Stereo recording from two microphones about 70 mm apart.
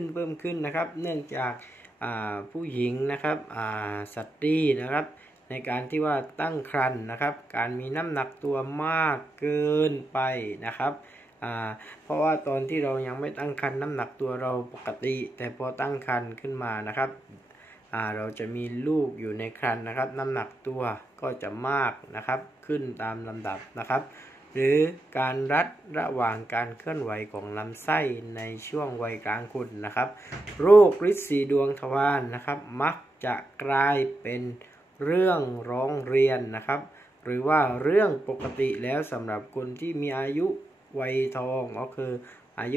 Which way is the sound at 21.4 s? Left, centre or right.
Left.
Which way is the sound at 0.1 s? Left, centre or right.
Left.